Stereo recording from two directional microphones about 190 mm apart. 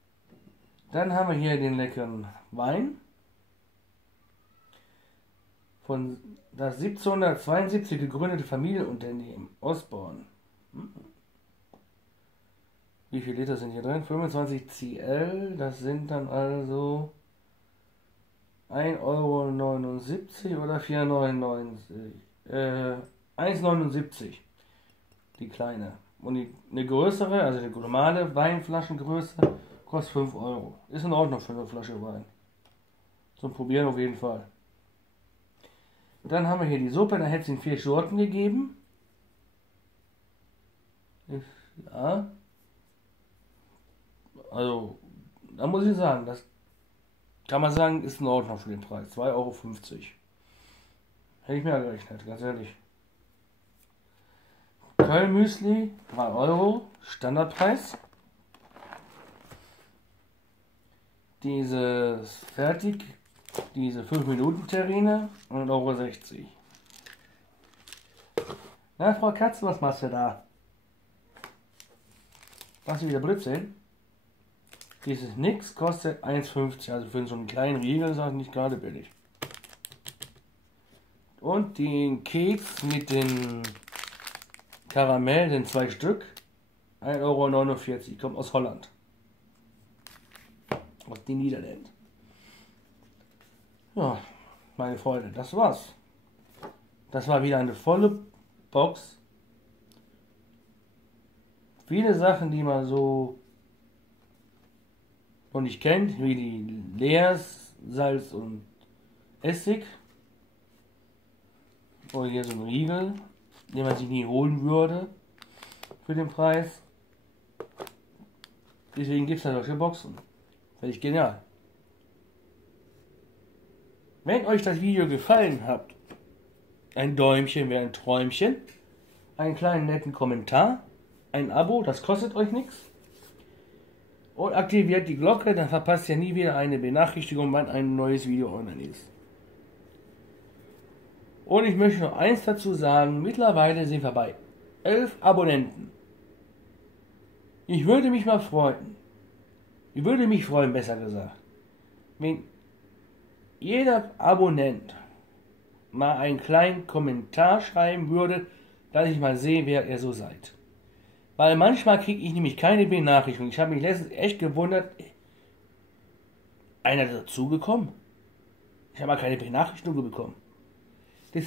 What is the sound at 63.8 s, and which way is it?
Speech, 30° left (ahead or behind).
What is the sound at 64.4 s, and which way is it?
Speech, 30° left (ahead or behind).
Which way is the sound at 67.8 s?
5° right (ahead or behind).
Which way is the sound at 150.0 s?
35° left (ahead or behind).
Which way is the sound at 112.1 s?
30° left (ahead or behind).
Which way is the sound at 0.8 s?
25° left (ahead or behind).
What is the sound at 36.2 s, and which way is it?
Speech, 25° left (ahead or behind).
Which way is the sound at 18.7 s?
30° left (ahead or behind).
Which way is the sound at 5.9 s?
30° left (ahead or behind).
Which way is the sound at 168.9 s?
35° left (ahead or behind).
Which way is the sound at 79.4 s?
10° right (ahead or behind).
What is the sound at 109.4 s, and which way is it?
Speech, 30° left (ahead or behind).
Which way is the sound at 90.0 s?
5° left (ahead or behind).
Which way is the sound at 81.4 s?
30° left (ahead or behind).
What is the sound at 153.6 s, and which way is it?
Speech, 35° left (ahead or behind).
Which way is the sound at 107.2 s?
30° left (ahead or behind).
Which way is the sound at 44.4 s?
30° left (ahead or behind).